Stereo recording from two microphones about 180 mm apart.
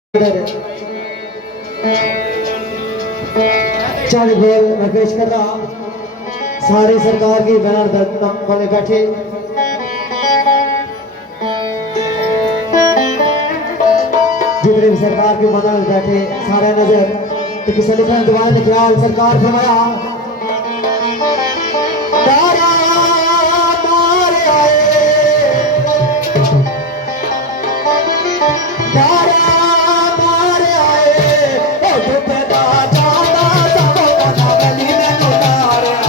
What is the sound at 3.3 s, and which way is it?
Speech, 50° left (ahead or behind).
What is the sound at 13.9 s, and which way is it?
Music, 45° left (ahead or behind).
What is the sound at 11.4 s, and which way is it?
Music, 25° right (ahead or behind).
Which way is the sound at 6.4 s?
45° left (ahead or behind).